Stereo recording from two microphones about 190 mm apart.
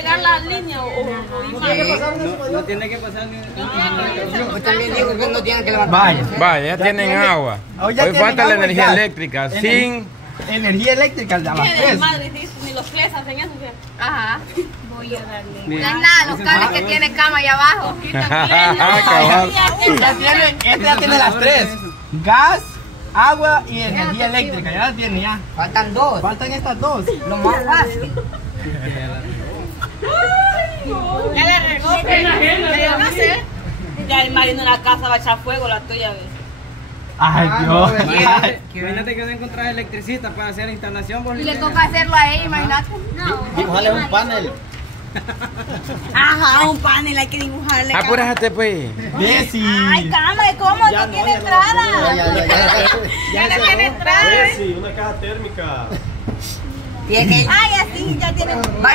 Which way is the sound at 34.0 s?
30° left (ahead or behind).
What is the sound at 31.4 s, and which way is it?
A man's voice, 40° left (ahead or behind).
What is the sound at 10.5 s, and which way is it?
Speech, 15° right (ahead or behind).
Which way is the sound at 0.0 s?
20° left (ahead or behind).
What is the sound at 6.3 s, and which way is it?
A woman's voice, centre (ahead or behind).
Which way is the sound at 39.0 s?
55° left (ahead or behind).